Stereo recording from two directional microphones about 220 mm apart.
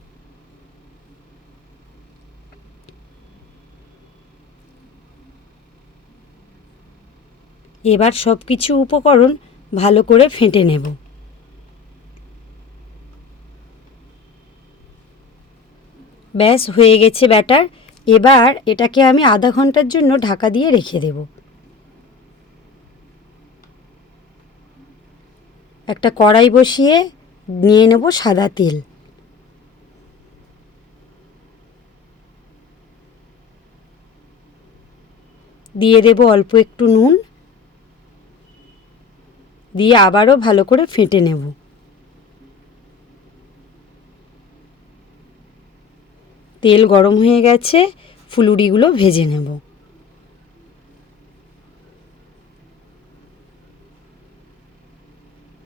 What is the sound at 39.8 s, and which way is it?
Speech, 20° left (ahead or behind).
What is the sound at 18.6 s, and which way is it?
Speech, 20° left (ahead or behind).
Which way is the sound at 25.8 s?
20° left (ahead or behind).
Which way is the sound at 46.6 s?
25° left (ahead or behind).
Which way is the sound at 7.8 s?
30° left (ahead or behind).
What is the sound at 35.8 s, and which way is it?
Speech, 25° left (ahead or behind).